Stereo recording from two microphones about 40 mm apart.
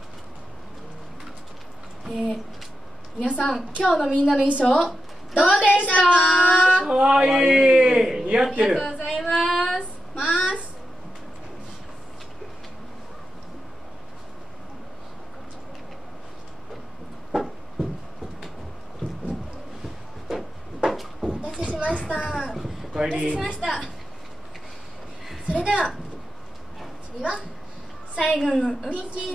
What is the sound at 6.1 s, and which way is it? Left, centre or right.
Child singing, left.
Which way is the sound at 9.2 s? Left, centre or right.
Centre.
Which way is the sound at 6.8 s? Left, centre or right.
Right.